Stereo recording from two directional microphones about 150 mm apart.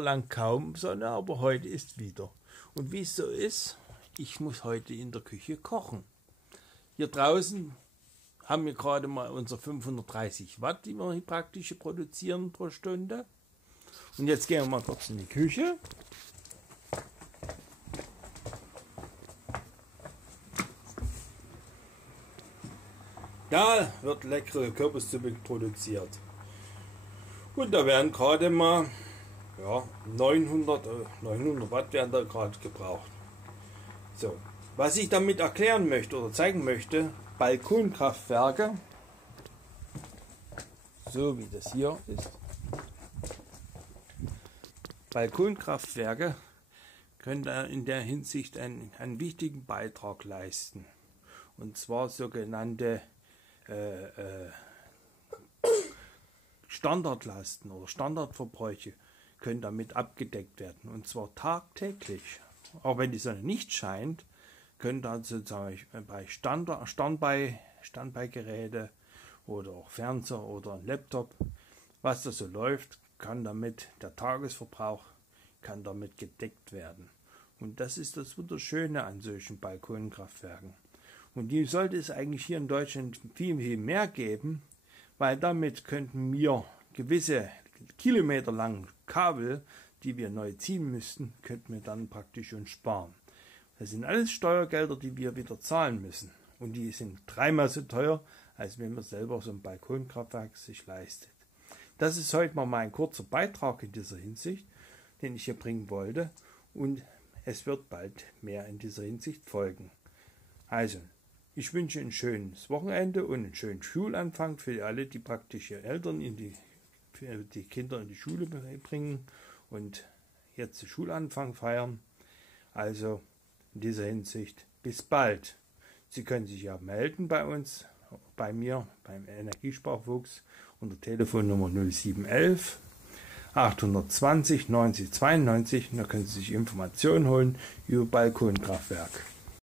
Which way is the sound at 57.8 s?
15° right (ahead or behind).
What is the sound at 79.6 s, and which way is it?
Speech, 20° right (ahead or behind).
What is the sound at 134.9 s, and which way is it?
Speech, 10° right (ahead or behind).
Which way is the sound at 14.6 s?
25° right (ahead or behind).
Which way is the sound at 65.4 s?
25° right (ahead or behind).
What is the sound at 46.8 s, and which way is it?
Speech, 15° right (ahead or behind).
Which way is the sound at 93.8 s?
10° right (ahead or behind).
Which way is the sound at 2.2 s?
20° right (ahead or behind).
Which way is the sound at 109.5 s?
20° right (ahead or behind).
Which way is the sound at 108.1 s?
10° right (ahead or behind).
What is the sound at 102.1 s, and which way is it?
Speech, 10° right (ahead or behind).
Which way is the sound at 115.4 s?
5° right (ahead or behind).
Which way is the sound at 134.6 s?
25° right (ahead or behind).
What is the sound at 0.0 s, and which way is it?
Speech, 10° right (ahead or behind).